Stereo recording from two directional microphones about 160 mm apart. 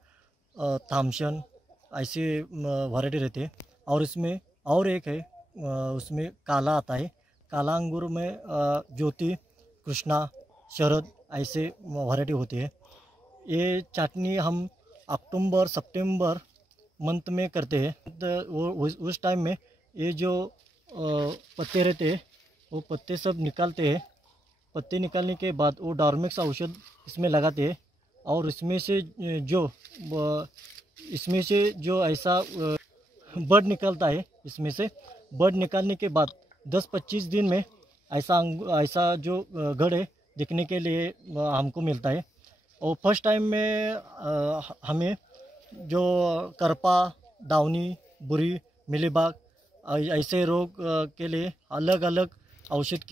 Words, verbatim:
Thompson ऐसी variety रहती है। और इसमें और एक है उसमें काला आता है। काला अंगूर में ज्योति, कृष्णा, शरद ऐसे वैरायटी होती है। ये चटनी हम अक्टूबर सितंबर मंथ में करते हैं। तो उस टाइम में ये जो पत्ते रहते हैं वो पत्ते सब निकालते हैं। पत्ते निकालने के बाद वो डॉर्मेक्स औषध इसमें लगाते हैं और इसमें से जो इसमें से जो ऐसा बर्ड निकलता है, इसमें से बर्ड निकालने के बाद दस पच्चीस दिन में ऐसा ऐसा जो घड़ है दिखने के लिए हमको मिलता है। और फर्स्ट टाइम में हमें जो करपा, दावनी, बुरी, मिलीबाग ऐसे रोग के लिए अलग अलग औषध की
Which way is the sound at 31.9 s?
20° right (ahead or behind).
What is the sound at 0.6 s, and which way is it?
Speech, 5° right (ahead or behind).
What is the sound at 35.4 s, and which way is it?
Speech, 15° right (ahead or behind).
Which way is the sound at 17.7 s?
15° right (ahead or behind).